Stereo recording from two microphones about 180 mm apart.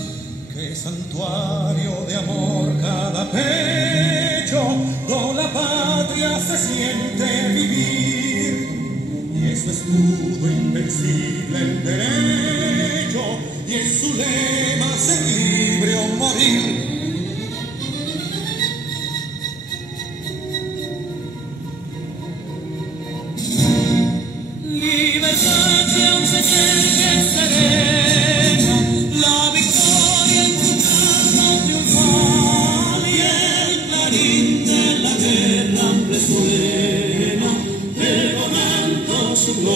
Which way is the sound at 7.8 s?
35° right (ahead or behind).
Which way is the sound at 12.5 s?
45° right (ahead or behind).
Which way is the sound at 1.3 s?
15° left (ahead or behind).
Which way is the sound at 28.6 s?
Centre (ahead or behind).